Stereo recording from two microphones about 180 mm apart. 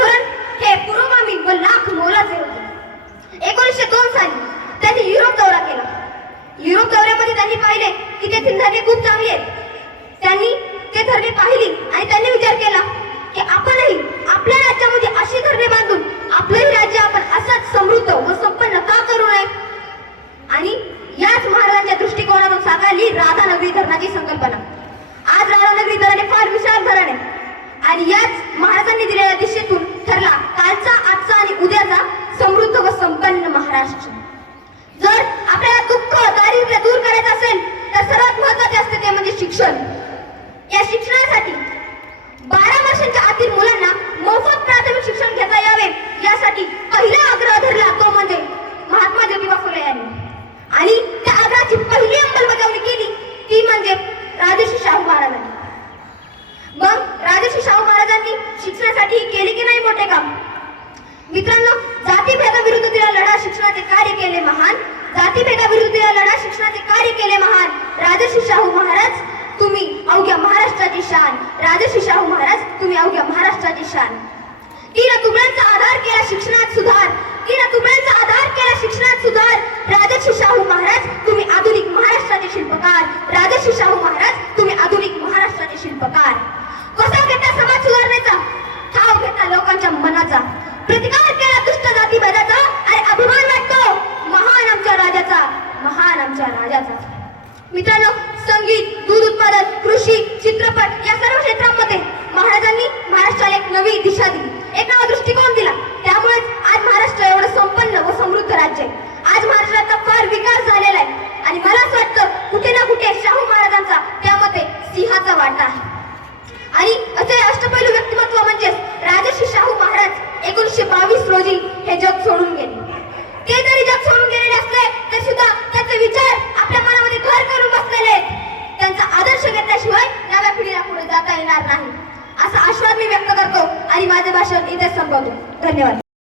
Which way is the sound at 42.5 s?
45° right (ahead or behind).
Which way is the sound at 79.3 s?
40° right (ahead or behind).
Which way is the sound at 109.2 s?
45° right (ahead or behind).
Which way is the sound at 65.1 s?
45° right (ahead or behind).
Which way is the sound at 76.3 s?
45° right (ahead or behind).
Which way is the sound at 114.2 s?
45° right (ahead or behind).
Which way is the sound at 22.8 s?
45° right (ahead or behind).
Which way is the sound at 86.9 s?
45° right (ahead or behind).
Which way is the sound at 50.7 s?
45° right (ahead or behind).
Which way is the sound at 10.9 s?
45° right (ahead or behind).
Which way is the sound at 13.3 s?
45° right (ahead or behind).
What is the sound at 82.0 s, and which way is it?
A woman's voice, 45° right (ahead or behind).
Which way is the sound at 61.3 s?
45° right (ahead or behind).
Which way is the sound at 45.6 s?
45° right (ahead or behind).